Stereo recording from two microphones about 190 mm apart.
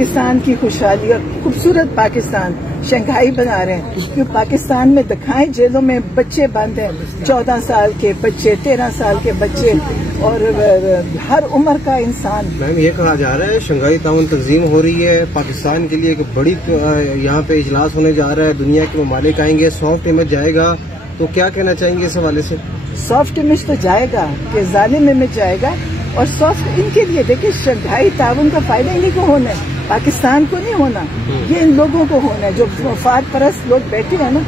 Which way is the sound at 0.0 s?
10° left (ahead or behind).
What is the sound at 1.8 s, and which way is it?
A woman's voice, 5° left (ahead or behind).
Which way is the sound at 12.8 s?
40° left (ahead or behind).